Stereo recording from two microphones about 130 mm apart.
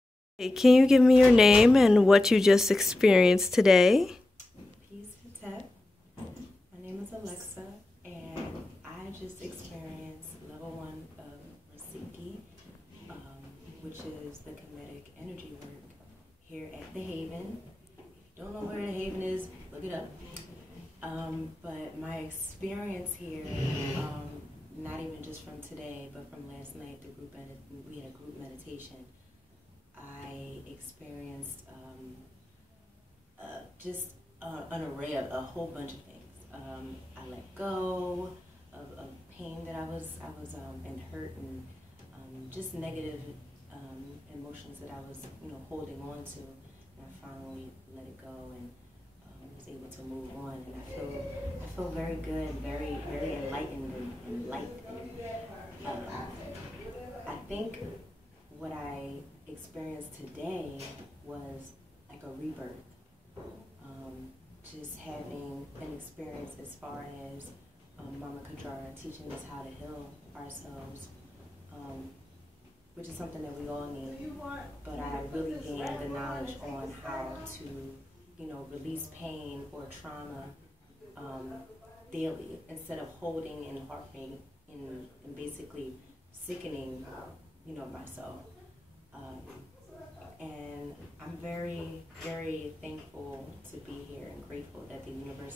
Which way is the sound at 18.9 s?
15° right (ahead or behind).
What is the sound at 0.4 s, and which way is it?
Speech, 5° right (ahead or behind).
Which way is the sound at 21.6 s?
10° right (ahead or behind).